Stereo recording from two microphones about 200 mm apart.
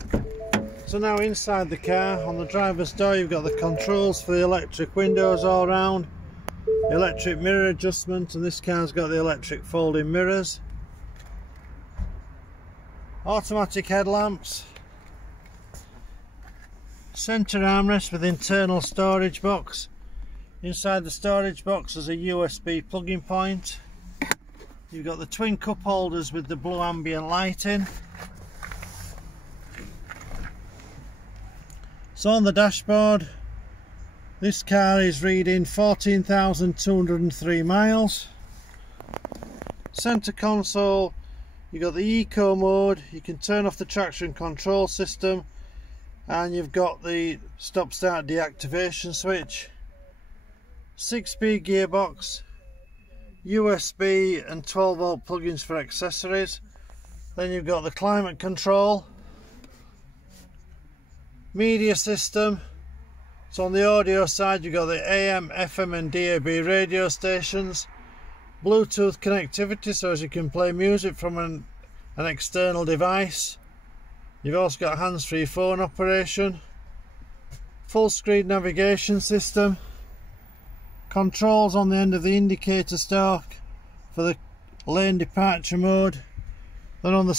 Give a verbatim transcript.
So now inside the car, on the driver's door, you've got the controls for the electric windows all round, electric mirror adjustment, and this car's got the electric folding mirrors, automatic headlamps, centre armrest with internal storage box. Inside the storage box there's a U S B plugging point. You've got the twin cup holders with the blue ambient lighting. So on the dashboard, this car is reading fourteen thousand two hundred and three miles. Centre console, you've got the eco mode, you can turn off the traction control system, and you've got the stop start deactivation switch. Six speed gearbox, U S B and twelve volt plugins for accessories. Then you've got the climate control, media system. So on the audio side you've got the A M, F M and D A B radio stations, Bluetooth connectivity so as you can play music from an, an external device. You've also got hands-free phone operation, full screen navigation system, controls on the end of the indicator stalk for the lane departure mode. Then on the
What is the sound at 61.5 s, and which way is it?
Speech, 5° right (ahead or behind).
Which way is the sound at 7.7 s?
20° left (ahead or behind).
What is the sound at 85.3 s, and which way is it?
Speech, 15° left (ahead or behind).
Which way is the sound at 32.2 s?
Centre (ahead or behind).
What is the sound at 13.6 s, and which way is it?
Speech, centre (ahead or behind).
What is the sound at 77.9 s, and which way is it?
Speech, 5° right (ahead or behind).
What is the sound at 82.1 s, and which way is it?
Speech, 50° left (ahead or behind).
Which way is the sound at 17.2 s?
5° left (ahead or behind).